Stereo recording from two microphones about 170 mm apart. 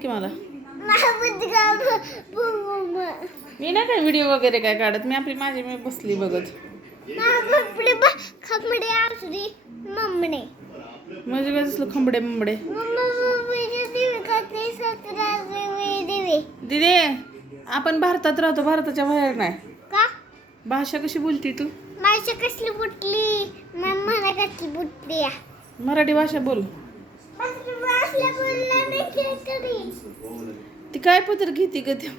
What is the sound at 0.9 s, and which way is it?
A child's voice, 15° left (ahead or behind).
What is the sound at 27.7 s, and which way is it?
Child singing, 15° left (ahead or behind).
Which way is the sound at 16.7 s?
Centre (ahead or behind).